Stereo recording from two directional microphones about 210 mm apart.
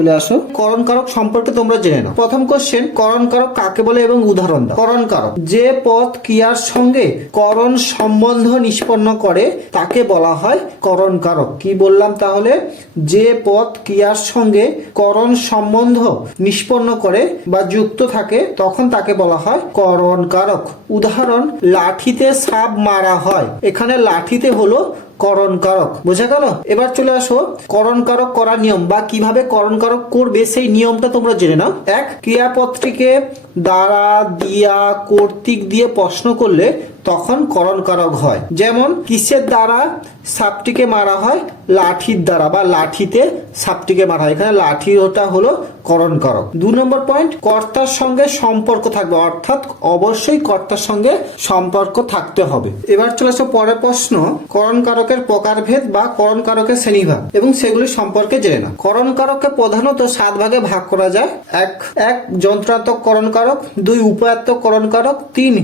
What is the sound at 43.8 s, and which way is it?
Speech, 35° left (ahead or behind).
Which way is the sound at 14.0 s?
40° left (ahead or behind).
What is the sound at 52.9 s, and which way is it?
Speech, 45° left (ahead or behind).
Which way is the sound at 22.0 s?
35° left (ahead or behind).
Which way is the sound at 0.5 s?
35° left (ahead or behind).